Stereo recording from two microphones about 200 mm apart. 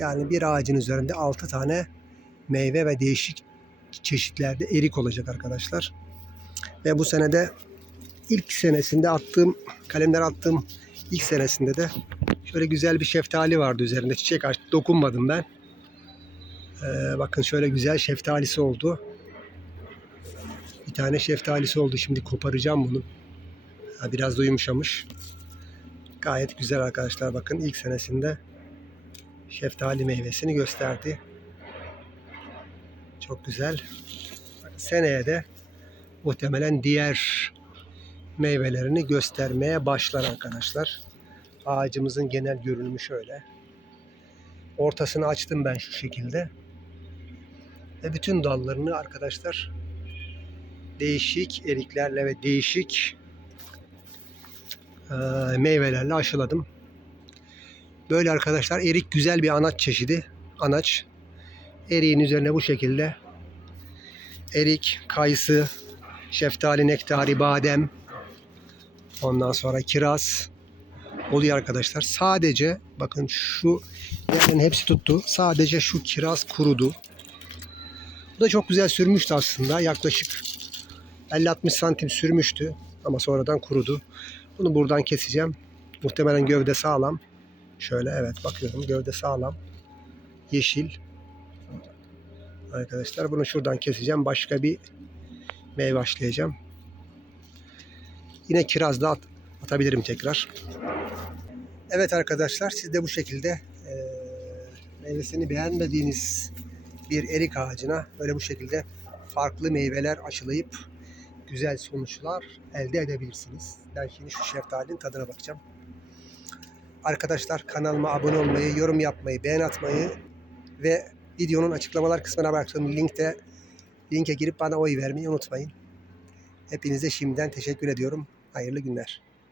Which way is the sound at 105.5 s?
5° right (ahead or behind).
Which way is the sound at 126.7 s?
Centre (ahead or behind).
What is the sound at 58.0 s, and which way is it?
A man's voice, 15° left (ahead or behind).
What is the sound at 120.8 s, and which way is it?
Speech, centre (ahead or behind).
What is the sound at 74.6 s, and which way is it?
Speech, 45° left (ahead or behind).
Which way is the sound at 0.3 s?
Centre (ahead or behind).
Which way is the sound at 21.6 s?
15° left (ahead or behind).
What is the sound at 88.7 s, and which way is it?
Speech, 15° right (ahead or behind).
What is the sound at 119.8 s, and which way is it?
Speech, 15° left (ahead or behind).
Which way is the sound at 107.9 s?
5° right (ahead or behind).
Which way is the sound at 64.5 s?
20° left (ahead or behind).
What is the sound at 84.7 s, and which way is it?
Speech, 10° left (ahead or behind).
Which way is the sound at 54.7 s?
15° left (ahead or behind).